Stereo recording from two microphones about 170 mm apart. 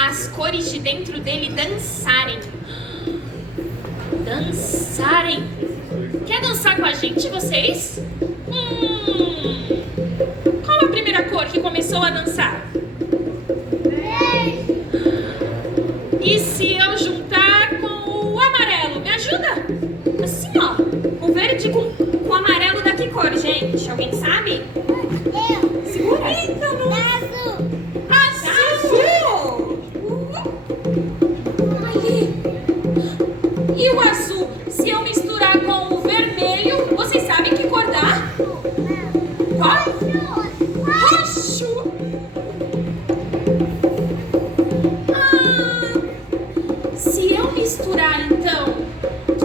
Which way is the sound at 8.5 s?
30° right (ahead or behind).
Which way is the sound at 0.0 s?
30° right (ahead or behind).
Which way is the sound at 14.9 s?
30° right (ahead or behind).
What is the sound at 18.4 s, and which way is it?
Music, 30° right (ahead or behind).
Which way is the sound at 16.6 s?
30° right (ahead or behind).